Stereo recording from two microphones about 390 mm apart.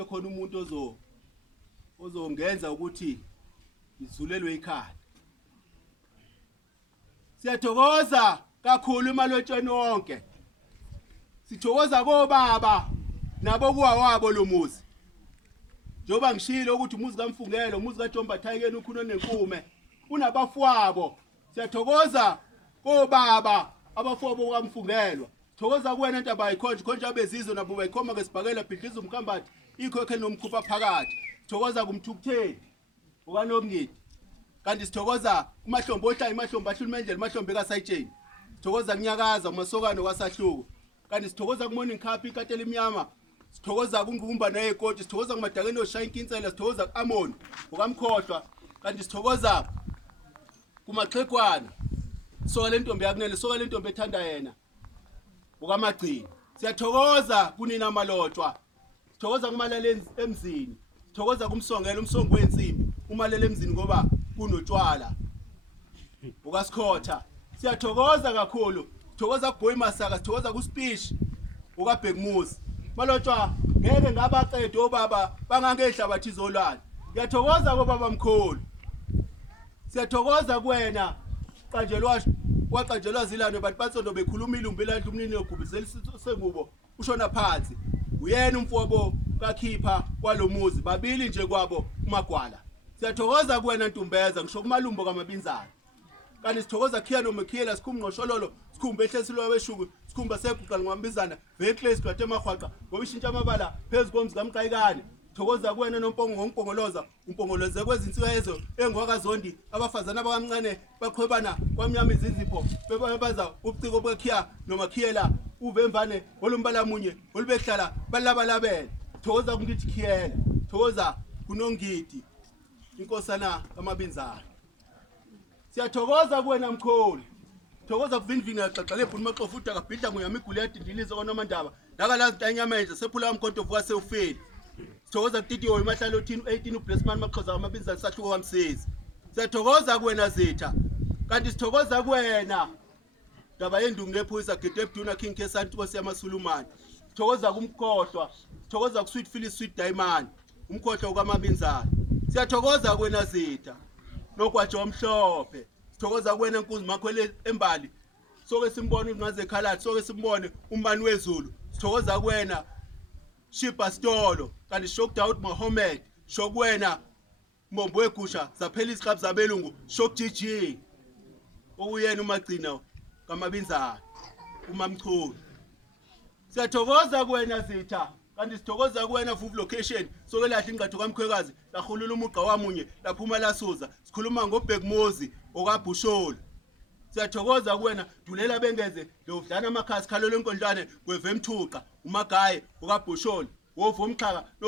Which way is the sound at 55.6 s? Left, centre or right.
Centre.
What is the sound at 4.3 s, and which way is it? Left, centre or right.
A man's voice, centre.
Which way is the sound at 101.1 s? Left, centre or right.
Centre.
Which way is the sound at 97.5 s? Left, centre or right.
Centre.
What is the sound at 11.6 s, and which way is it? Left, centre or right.
A man's voice, centre.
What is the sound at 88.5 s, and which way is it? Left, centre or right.
A man's voice, centre.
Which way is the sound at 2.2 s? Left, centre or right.
Centre.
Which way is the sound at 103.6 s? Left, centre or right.
Centre.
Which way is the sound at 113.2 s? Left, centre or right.
Centre.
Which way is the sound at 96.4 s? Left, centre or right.
Centre.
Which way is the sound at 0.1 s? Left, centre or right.
Centre.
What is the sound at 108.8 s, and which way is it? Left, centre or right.
A man's voice, centre.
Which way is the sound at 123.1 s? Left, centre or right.
Centre.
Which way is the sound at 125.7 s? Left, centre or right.
Centre.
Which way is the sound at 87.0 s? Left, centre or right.
Centre.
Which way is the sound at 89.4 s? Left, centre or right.
Centre.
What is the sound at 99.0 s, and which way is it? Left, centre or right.
Speech, centre.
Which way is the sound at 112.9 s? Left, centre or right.
Centre.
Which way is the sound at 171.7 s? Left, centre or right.
Centre.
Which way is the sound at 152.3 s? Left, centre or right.
Centre.